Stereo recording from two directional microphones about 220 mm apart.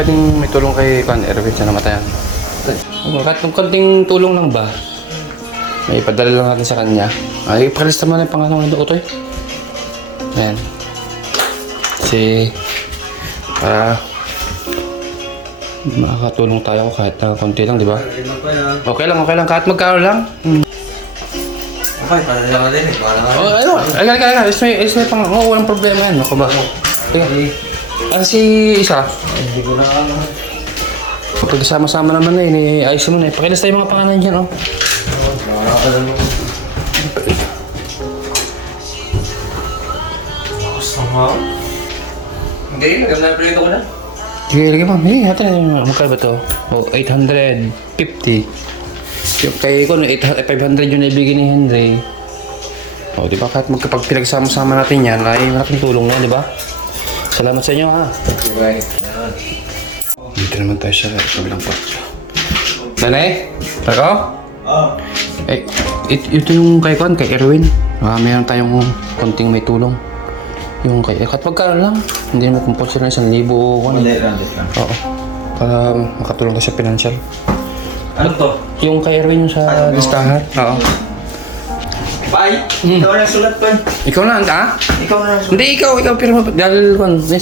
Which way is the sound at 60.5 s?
10° right (ahead or behind).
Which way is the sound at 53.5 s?
15° right (ahead or behind).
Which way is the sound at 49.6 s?
20° right (ahead or behind).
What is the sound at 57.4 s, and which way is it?
A man's voice, 35° right (ahead or behind).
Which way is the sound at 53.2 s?
35° right (ahead or behind).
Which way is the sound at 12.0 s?
25° right (ahead or behind).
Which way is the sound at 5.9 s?
10° right (ahead or behind).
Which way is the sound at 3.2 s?
20° right (ahead or behind).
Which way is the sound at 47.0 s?
40° right (ahead or behind).